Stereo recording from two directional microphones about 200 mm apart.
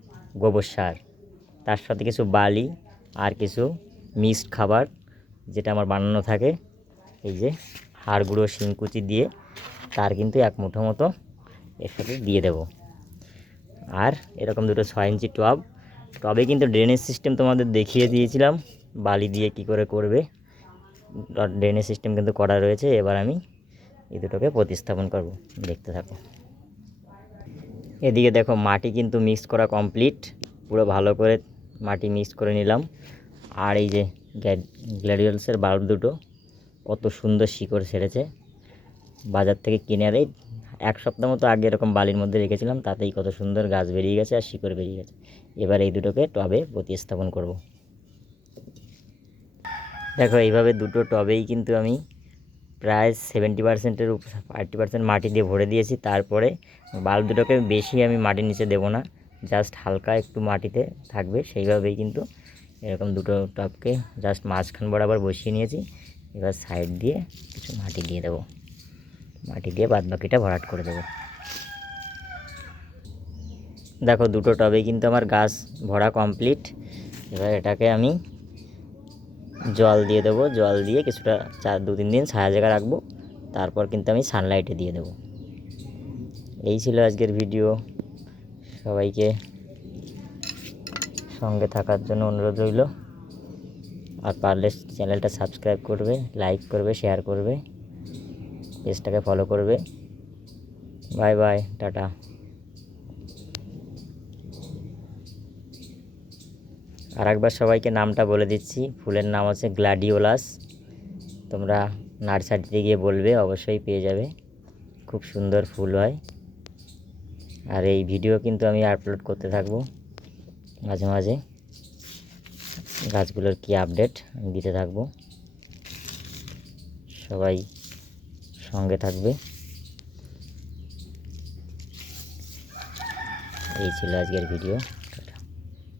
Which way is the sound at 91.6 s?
10° right (ahead or behind).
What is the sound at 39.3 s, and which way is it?
Speech, 5° left (ahead or behind).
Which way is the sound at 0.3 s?
Centre (ahead or behind).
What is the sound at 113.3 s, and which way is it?
Speech, 5° right (ahead or behind).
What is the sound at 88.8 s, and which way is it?
Speech, 5° left (ahead or behind).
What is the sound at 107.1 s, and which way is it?
Speech, centre (ahead or behind).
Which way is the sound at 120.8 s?
Centre (ahead or behind).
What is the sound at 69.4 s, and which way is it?
Speech, 5° left (ahead or behind).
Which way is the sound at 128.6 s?
5° left (ahead or behind).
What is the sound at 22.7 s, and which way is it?
Speech, centre (ahead or behind).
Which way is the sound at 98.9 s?
5° right (ahead or behind).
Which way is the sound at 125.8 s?
35° left (ahead or behind).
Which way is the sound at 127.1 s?
5° right (ahead or behind).